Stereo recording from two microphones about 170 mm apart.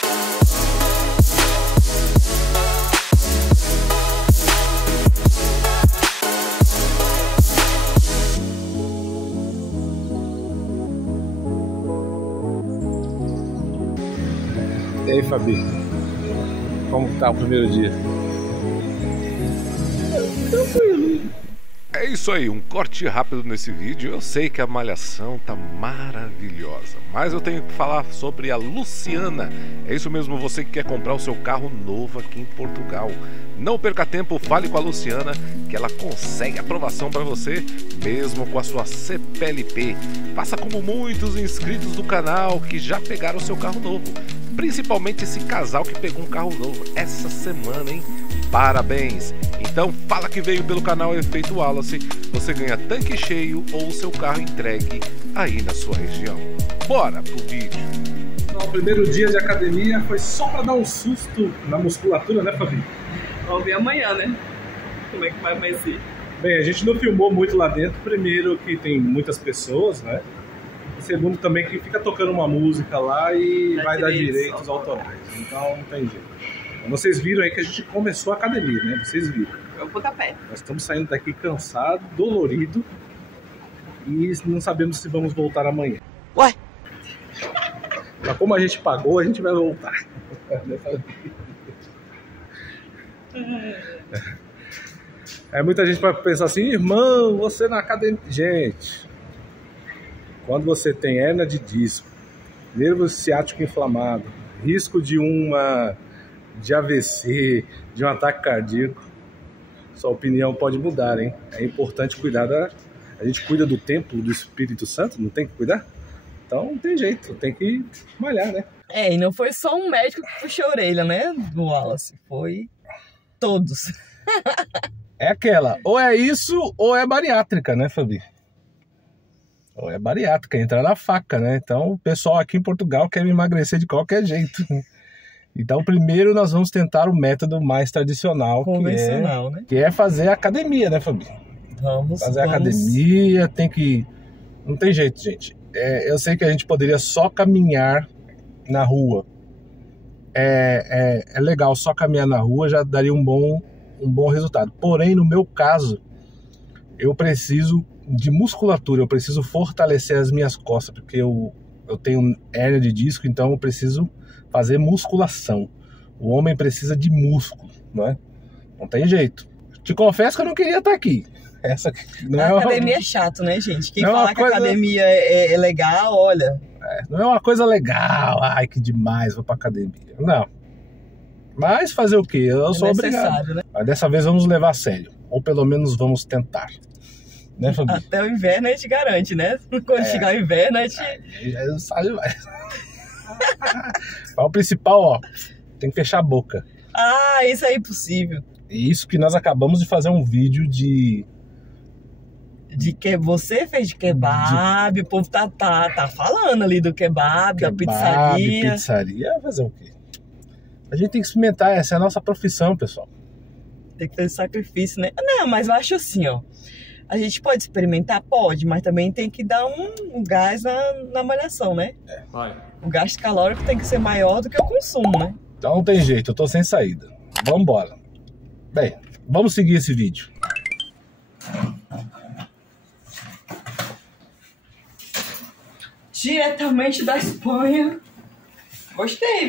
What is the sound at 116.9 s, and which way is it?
Speech, 25° right (ahead or behind).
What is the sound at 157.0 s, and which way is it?
Speech, 15° right (ahead or behind).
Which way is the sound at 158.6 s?
5° right (ahead or behind).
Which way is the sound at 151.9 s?
10° right (ahead or behind).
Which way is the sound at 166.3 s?
10° right (ahead or behind).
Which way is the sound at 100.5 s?
20° right (ahead or behind).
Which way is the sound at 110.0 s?
20° right (ahead or behind).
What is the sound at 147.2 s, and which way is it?
Speech, 10° right (ahead or behind).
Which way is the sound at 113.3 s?
25° right (ahead or behind).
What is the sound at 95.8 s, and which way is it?
Speech, 15° right (ahead or behind).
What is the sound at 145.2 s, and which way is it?
Speech, 10° right (ahead or behind).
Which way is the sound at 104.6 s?
20° right (ahead or behind).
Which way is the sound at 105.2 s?
10° right (ahead or behind).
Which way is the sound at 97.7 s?
10° right (ahead or behind).